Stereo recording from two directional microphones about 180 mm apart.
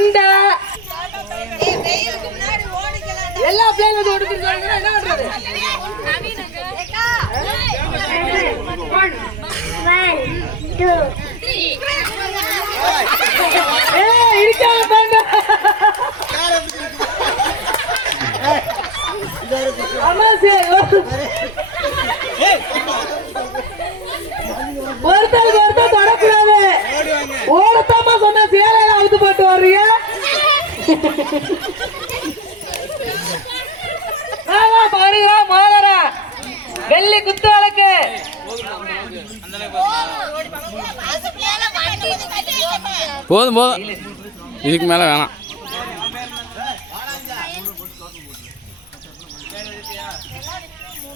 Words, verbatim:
எல்லா பிள்ளைங்க ஓடுறாங்க என்ன பண்றது one two three ஏய் இருக்காம பாங்க அம்மா சே ஏய் ஒருத்தர் ஒருத்தர் தொடக்கூடாது ஓடத்தாமா சொன்ன சேலையில அவுத்து போட்டு வர்றீங்க பாருங்க மாதரா வெள்ளி குத்து வழக்கு போதும் போதும் இதுக்கு மேல வேணாம்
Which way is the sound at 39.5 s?
5° right (ahead or behind).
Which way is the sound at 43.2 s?
10° left (ahead or behind).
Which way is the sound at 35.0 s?
50° left (ahead or behind).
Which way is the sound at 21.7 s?
25° left (ahead or behind).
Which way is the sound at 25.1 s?
20° right (ahead or behind).